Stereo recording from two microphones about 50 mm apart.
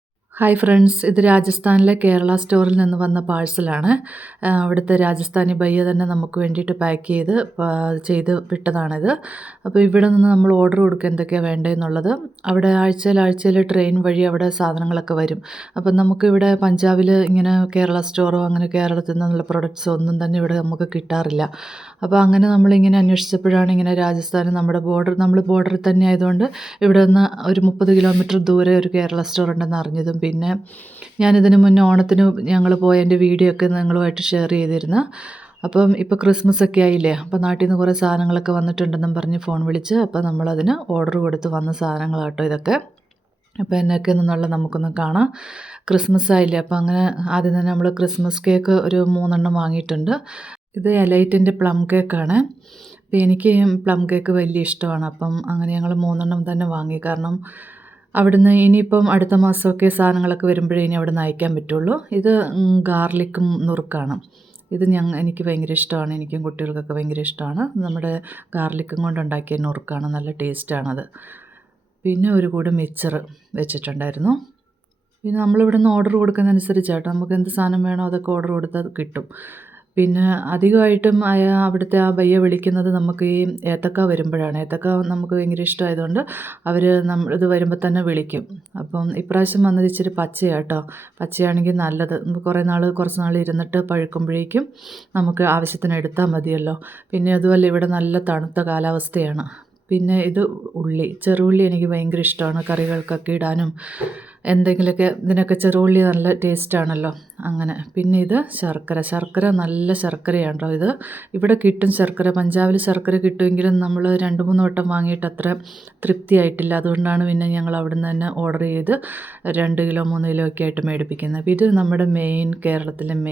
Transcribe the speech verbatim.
Hi friends, ഇത് രാജസ്ഥാനിലെ കേരള സ്റ്റോറിൽ നിന്ന് വന്ന പാഴ്സലാണ്. അവിടുത്തെ രാജസ്ഥാനി ഭയ്യ തന്നെ നമുക്ക് വേണ്ടിയിട്ട് പാക്ക് ചെയ്ത് ചെയ്ത് വിട്ടതാണിത്. അപ്പോൾ ഇവിടെ നിന്ന് നമ്മൾ ഓർഡർ കൊടുക്കുക എന്തൊക്കെയാണ് വേണ്ടതെന്നുള്ളത്. അവിടെ ആഴ്ചയിൽ ആഴ്ചയിൽ ട്രെയിൻ വഴി അവിടെ സാധനങ്ങളൊക്കെ വരും. അപ്പം നമുക്കിവിടെ പഞ്ചാബിൽ ഇങ്ങനെ കേരള സ്റ്റോറോ അങ്ങനെ കേരളത്തിൽ നിന്നുള്ള പ്രൊഡക്ട്സോ ഒന്നും തന്നെ ഇവിടെ നമുക്ക് കിട്ടാറില്ല. അപ്പോൾ അങ്ങനെ നമ്മളിങ്ങനെ അന്വേഷിച്ചപ്പോഴാണ് ഇങ്ങനെ രാജസ്ഥാൻ നമ്മുടെ ബോർഡർ നമ്മൾ ബോർഡറിൽ തന്നെ ആയതുകൊണ്ട് ഇവിടെ നിന്ന് ഒരു മുപ്പത് കിലോമീറ്റർ ദൂരെ ഒരു കേരള സ്റ്റോർ ഉണ്ടെന്ന് അറിഞ്ഞതും പിന്നെ ഞാനിതിന് മുന്നേ ഓണത്തിന് ഞങ്ങൾ പോയതിൻ്റെ വീഡിയോ ഒക്കെ നിങ്ങളുമായിട്ട് ഷെയർ ചെയ്തിരുന്നു. അപ്പം ഇപ്പോൾ ക്രിസ്മസ് ഒക്കെ ആയില്ലേ, അപ്പോൾ നാട്ടിൽ നിന്ന് കുറേ സാധനങ്ങളൊക്കെ വന്നിട്ടുണ്ടെന്നും പറഞ്ഞ് ഫോൺ വിളിച്ച് അപ്പോൾ നമ്മളതിന് ഓർഡർ കൊടുത്ത് വന്ന സാധനങ്ങളാട്ടോ ഇതൊക്കെ. അപ്പോൾ എന്നൊക്കെ എന്നുള്ള നമുക്കൊന്ന് കാണാം. ക്രിസ്മസ് ആയില്ലേ, അപ്പോൾ അങ്ങനെ ആദ്യം തന്നെ നമ്മൾ ക്രിസ്മസ് കേക്ക് ഒരു മൂന്നെണ്ണം വാങ്ങിയിട്ടുണ്ട്. ഇത് എലൈറ്റിൻ്റെ പ്ലം കേക്കാണ്. അപ്പോൾ എനിക്ക് പ്ലം കേക്ക് വലിയ ഇഷ്ടമാണ്. അപ്പം അങ്ങനെ ഞങ്ങൾ മൂന്നെണ്ണം തന്നെ വാങ്ങി. കാരണം അവിടുന്ന് ഇനിയിപ്പം അടുത്ത മാസമൊക്കെ സാധനങ്ങളൊക്കെ വരുമ്പോഴേ ഇനി അവിടെ നിന്ന് അയക്കാൻ പറ്റുള്ളൂ. ഇത് ഗാർലിക്കും നുറുക്കാണ്. ഇത് ഞങ്ങൾ എനിക്ക് ഭയങ്കര ഇഷ്ടമാണ്, എനിക്കും കുട്ടികൾക്കൊക്കെ ഭയങ്കര ഇഷ്ടമാണ്. നമ്മുടെ ഗാർലിക്കും കൊണ്ടുണ്ടാക്കിയ നുറുക്കാണ്, നല്ല ടേസ്റ്റാണത്. പിന്നെ ഒരു കൂടെ മിച്ചർ വെച്ചിട്ടുണ്ടായിരുന്നു. പിന്നെ നമ്മളിവിടെ നിന്ന് ഓർഡർ കൊടുക്കുന്നതനുസരിച്ചാട്ടോ നമുക്ക് എന്ത് സാധനം വേണോ അതൊക്കെ ഓർഡർ കൊടുത്താൽ കിട്ടും. പിന്നെ അധികമായിട്ടും അവിടുത്തെ ആ ഭയ്യ വിളിക്കുന്നത് നമുക്ക് ഈ ഏത്തക്ക വരുമ്പോഴാണ്. ഏത്തക്ക നമുക്ക് ഭയങ്കര ഇഷ്ടമായതുകൊണ്ട് അവർ നമ്മൾ ഇത് വരുമ്പോൾ തന്നെ വിളിക്കും. അപ്പം ഇപ്രാവശ്യം വന്നത് ഇച്ചിരി പച്ചയാട്ടോ. പച്ചയാണെങ്കിൽ നല്ലത്. കുറേ നാൾ കുറച്ച് നാൾ ഇരുന്നിട്ട് പഴുക്കുമ്പോഴേക്കും നമുക്ക് ആവശ്യത്തിന് എടുത്താൽ മതിയല്ലോ. പിന്നെ അതുപോലെ ഇവിടെ നല്ല തണുത്ത കാലാവസ്ഥയാണ്. പിന്നെ ഇത് ഉള്ളി, ചെറുള്ളി എനിക്ക് ഭയങ്കര ഇഷ്ടമാണ് കറികൾക്കൊക്കെ ഇടാനും എന്തെങ്കിലുമൊക്കെ. ഇതിനൊക്കെ ചെറുള്ളി നല്ല ടേസ്റ്റാണല്ലോ അങ്ങനെ. പിന്നെ ഇത് ശർക്കര, ശർക്കര നല്ല ശർക്കരയാണല്ലോ ഇത്. ഇവിടെ കിട്ടും ശർക്കര, പഞ്ചാബിൽ ശർക്കര കിട്ടുമെങ്കിലും നമ്മൾ രണ്ട് മൂന്ന് വട്ടം വാങ്ങിയിട്ട് അത്ര തൃപ്തിയായിട്ടില്ല. അതുകൊണ്ടാണ് പിന്നെ ഞങ്ങൾ അവിടെ നിന്ന് തന്നെ ഓർഡർ ചെയ്ത് രണ്ട് കിലോ മൂന്ന് കിലോ ഒക്കെ ആയിട്ട് മേടിപ്പിക്കുന്നത്. അപ്പോൾ ഇത് നമ്മുടെ മെയിൻ കേരളത്തിലെ മെയിൻ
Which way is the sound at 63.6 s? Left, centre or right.
Right.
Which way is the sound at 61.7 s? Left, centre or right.
Right.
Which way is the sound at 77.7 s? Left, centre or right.
Right.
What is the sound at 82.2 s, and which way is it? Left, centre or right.
Speech, right.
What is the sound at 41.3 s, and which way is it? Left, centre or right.
A woman's voice, centre.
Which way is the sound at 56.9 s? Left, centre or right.
Right.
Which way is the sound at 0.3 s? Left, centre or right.
Right.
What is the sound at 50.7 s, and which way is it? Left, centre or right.
Speech, right.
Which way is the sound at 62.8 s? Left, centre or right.
Right.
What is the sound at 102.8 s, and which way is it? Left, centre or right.
A woman's voice, right.